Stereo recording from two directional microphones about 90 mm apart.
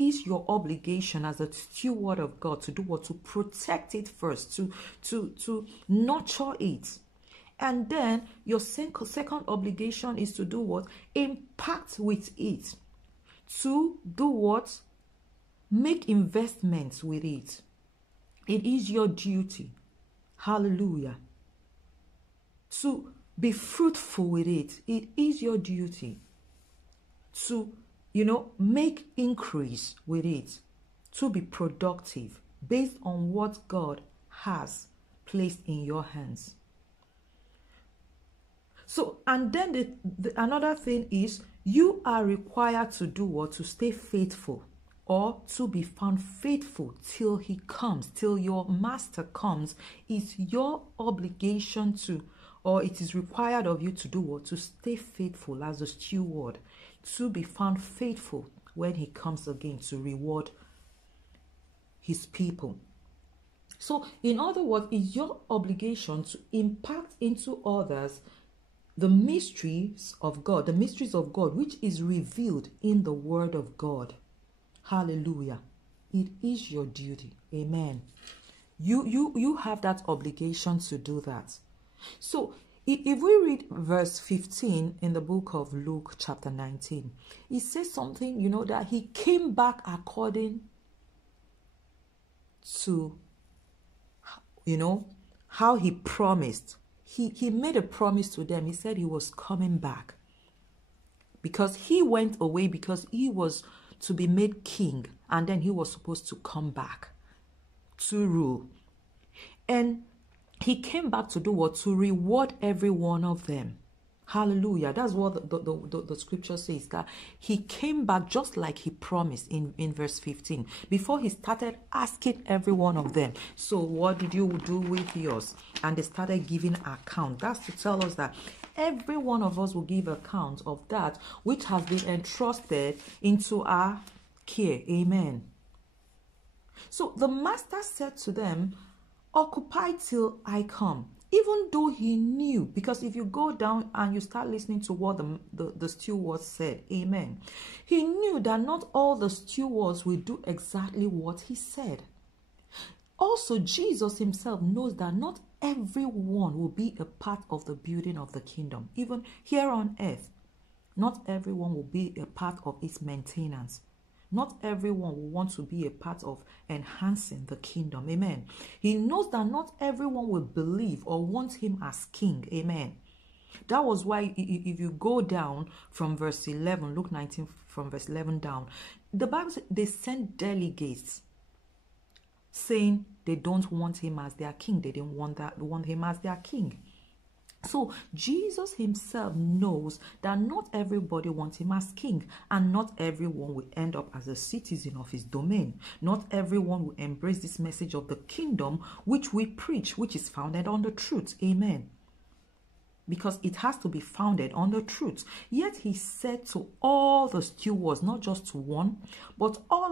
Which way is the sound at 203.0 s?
20° right (ahead or behind).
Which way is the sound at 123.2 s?
20° right (ahead or behind).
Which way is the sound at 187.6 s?
30° right (ahead or behind).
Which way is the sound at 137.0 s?
35° right (ahead or behind).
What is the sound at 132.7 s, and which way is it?
Speech, 25° right (ahead or behind).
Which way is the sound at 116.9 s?
15° right (ahead or behind).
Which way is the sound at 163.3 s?
25° right (ahead or behind).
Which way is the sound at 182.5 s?
20° right (ahead or behind).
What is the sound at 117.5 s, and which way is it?
Speech, 5° right (ahead or behind).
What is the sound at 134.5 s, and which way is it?
Speech, 15° right (ahead or behind).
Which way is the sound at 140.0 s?
35° right (ahead or behind).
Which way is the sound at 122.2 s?
30° right (ahead or behind).